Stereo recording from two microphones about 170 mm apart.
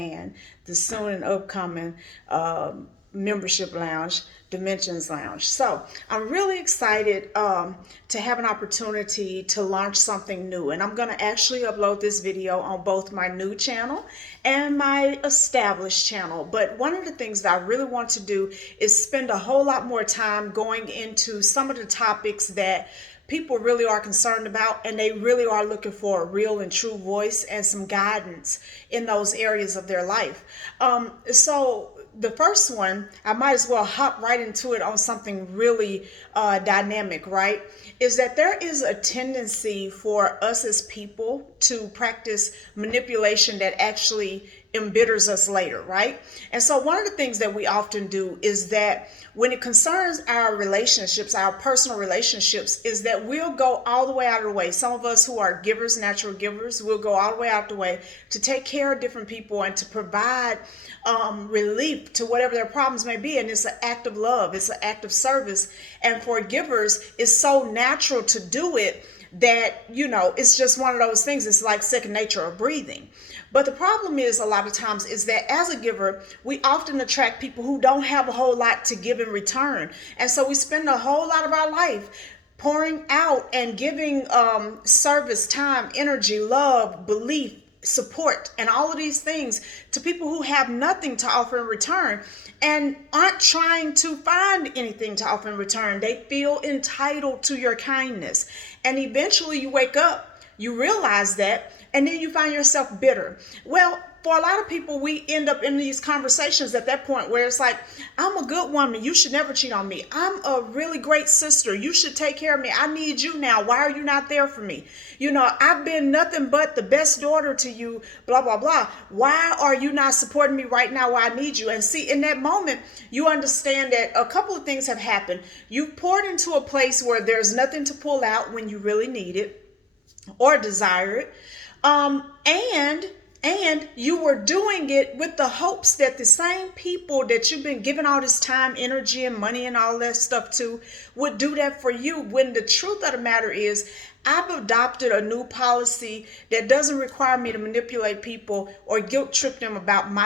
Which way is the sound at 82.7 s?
50° right (ahead or behind).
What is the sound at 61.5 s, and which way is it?
Speech, 50° right (ahead or behind).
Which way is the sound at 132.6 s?
50° right (ahead or behind).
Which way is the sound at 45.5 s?
45° right (ahead or behind).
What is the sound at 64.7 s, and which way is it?
A woman's voice, 50° right (ahead or behind).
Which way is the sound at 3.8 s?
45° right (ahead or behind).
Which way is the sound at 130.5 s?
50° right (ahead or behind).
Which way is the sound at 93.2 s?
50° right (ahead or behind).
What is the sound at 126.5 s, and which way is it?
A woman's voice, 50° right (ahead or behind).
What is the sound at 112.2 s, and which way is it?
A woman's voice, 50° right (ahead or behind).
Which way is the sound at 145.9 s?
50° right (ahead or behind).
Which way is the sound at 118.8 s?
55° right (ahead or behind).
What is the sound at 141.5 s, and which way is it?
Speech, 50° right (ahead or behind).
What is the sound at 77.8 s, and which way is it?
A woman's voice, 50° right (ahead or behind).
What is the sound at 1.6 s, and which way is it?
A woman's voice, 45° right (ahead or behind).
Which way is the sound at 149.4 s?
45° right (ahead or behind).